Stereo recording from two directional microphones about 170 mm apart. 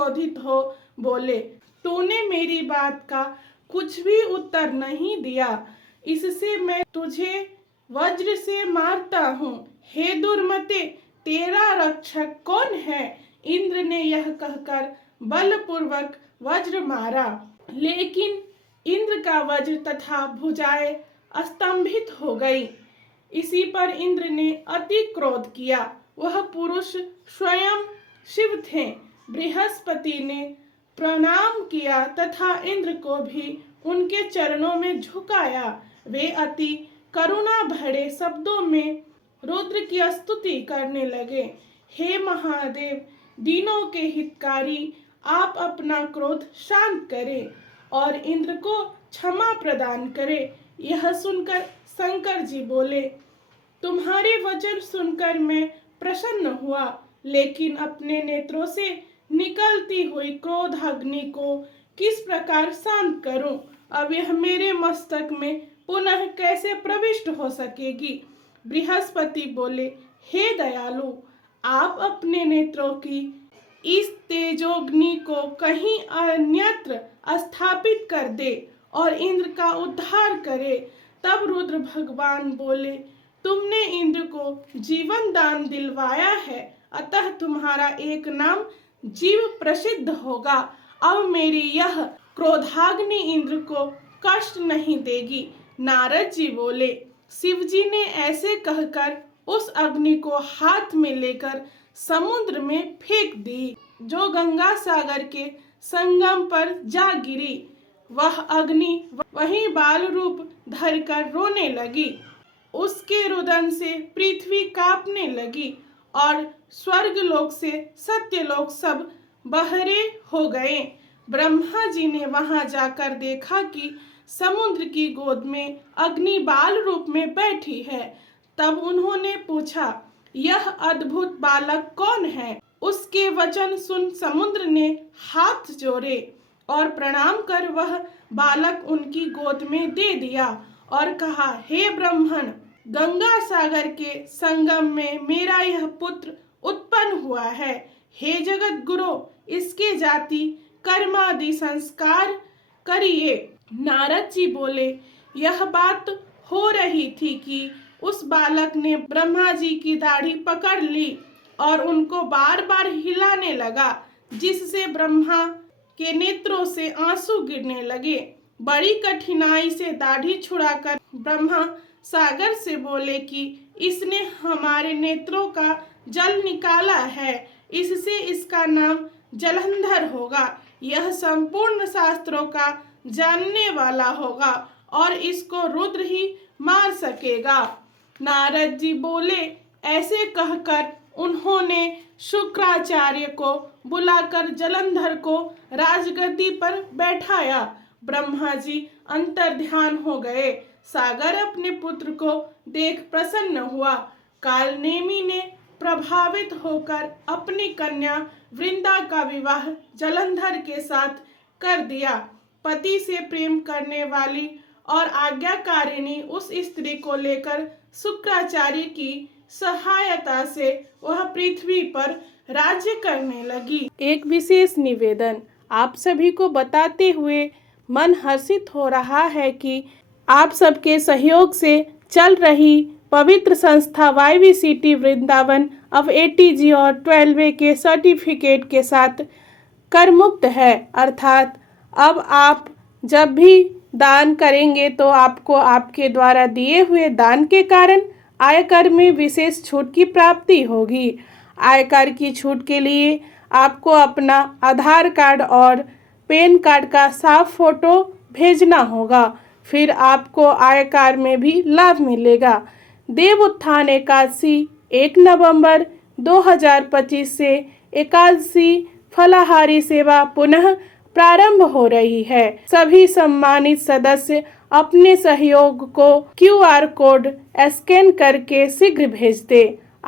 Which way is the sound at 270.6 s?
5° left (ahead or behind).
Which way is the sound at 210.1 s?
20° left (ahead or behind).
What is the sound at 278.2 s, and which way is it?
A woman's voice, 10° right (ahead or behind).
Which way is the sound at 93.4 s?
20° left (ahead or behind).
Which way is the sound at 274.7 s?
Centre (ahead or behind).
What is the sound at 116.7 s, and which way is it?
Speech, 25° left (ahead or behind).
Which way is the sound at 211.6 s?
20° left (ahead or behind).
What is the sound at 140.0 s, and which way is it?
A woman's voice, 25° left (ahead or behind).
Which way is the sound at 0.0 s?
20° left (ahead or behind).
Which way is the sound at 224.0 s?
5° right (ahead or behind).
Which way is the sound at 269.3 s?
10° right (ahead or behind).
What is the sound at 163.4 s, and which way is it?
A woman's voice, 25° left (ahead or behind).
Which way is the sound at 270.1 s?
5° left (ahead or behind).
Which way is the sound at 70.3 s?
20° left (ahead or behind).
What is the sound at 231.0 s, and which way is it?
A woman's voice, centre (ahead or behind).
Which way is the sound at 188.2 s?
25° left (ahead or behind).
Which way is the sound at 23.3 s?
20° left (ahead or behind).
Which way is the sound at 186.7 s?
25° left (ahead or behind).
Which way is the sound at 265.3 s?
5° right (ahead or behind).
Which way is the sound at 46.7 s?
25° left (ahead or behind).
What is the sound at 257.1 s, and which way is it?
A woman's voice, 5° left (ahead or behind).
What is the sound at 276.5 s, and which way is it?
A woman's voice, 5° right (ahead or behind).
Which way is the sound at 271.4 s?
5° left (ahead or behind).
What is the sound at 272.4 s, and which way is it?
A woman's voice, 10° right (ahead or behind).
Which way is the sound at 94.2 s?
20° left (ahead or behind).